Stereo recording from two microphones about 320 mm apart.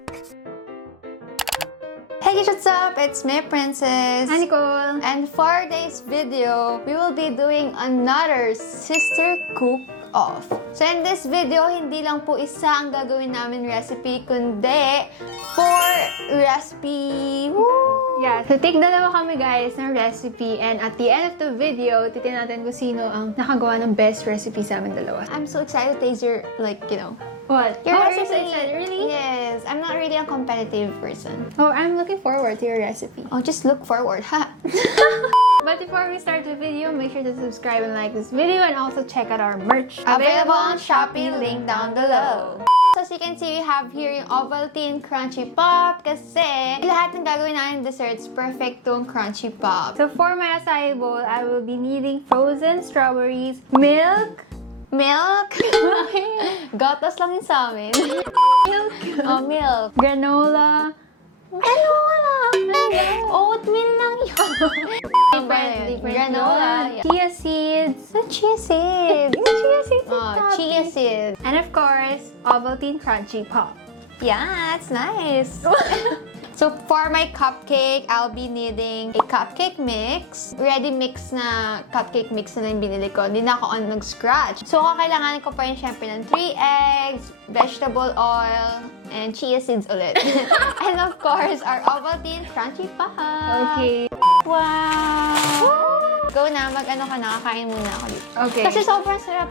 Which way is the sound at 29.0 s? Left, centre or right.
Left.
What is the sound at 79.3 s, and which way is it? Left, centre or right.
A woman's voice, left.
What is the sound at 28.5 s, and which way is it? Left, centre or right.
A woman's voice, right.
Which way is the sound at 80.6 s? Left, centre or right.
Left.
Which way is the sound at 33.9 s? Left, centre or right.
Left.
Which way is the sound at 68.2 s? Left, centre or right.
Left.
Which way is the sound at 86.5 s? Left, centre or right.
Left.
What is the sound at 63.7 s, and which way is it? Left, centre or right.
Speech, centre.